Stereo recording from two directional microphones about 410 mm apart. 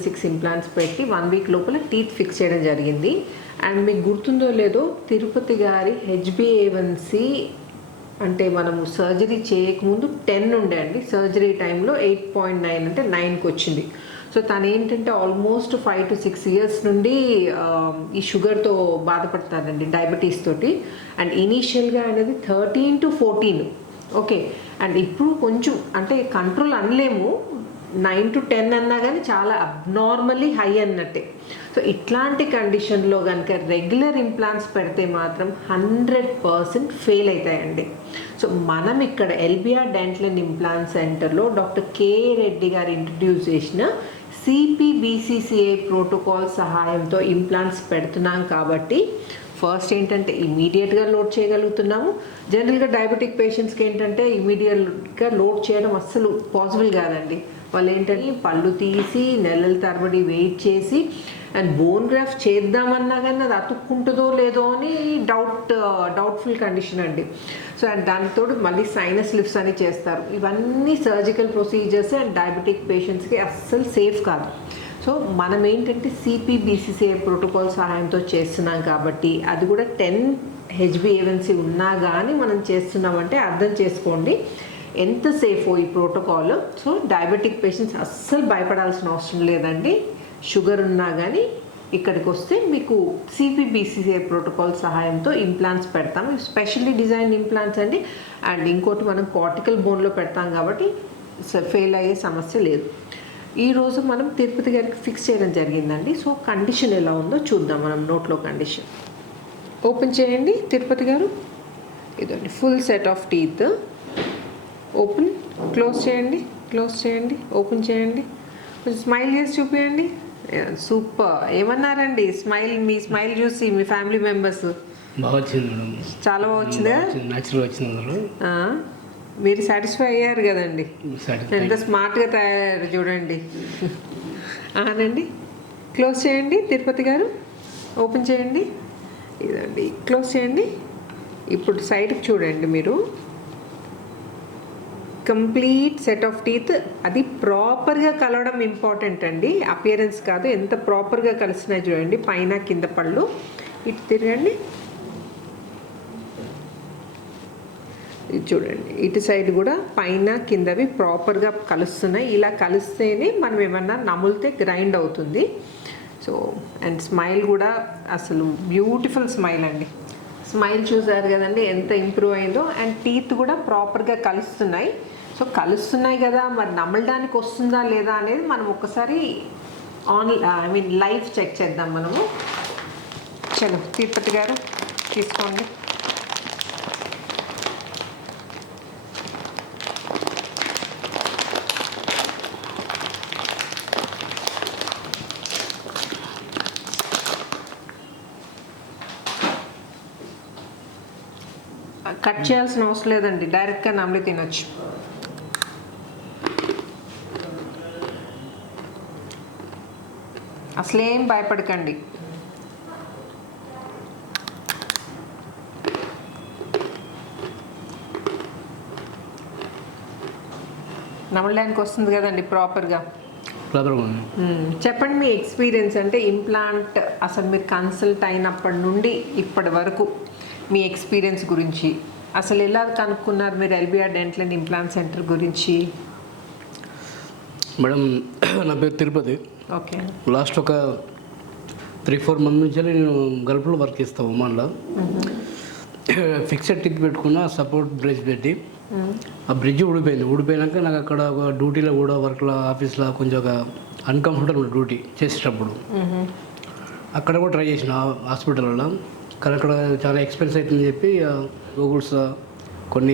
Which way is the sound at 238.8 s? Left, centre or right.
Right.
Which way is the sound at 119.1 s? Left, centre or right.
Left.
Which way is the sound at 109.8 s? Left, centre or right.
Left.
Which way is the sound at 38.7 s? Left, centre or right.
Left.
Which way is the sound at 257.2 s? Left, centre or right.
Right.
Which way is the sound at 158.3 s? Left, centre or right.
Left.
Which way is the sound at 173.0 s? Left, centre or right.
Left.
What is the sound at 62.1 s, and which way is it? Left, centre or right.
Speech, left.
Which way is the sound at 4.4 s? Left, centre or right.
Left.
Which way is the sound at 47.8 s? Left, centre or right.
Left.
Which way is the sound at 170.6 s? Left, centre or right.
Left.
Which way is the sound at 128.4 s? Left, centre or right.
Left.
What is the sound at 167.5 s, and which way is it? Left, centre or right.
A woman's voice, left.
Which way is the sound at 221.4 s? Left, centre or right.
Left.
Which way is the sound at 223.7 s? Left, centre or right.
Right.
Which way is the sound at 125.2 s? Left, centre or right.
Right.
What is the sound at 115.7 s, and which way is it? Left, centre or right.
A woman's voice, left.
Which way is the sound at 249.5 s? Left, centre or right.
Right.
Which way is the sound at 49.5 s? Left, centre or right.
Left.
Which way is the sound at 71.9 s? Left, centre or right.
Left.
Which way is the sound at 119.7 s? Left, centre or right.
Left.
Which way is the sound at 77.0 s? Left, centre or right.
Left.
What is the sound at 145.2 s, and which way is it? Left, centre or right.
A woman's voice, left.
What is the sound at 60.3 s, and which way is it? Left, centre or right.
Speech, left.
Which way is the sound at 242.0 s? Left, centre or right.
Right.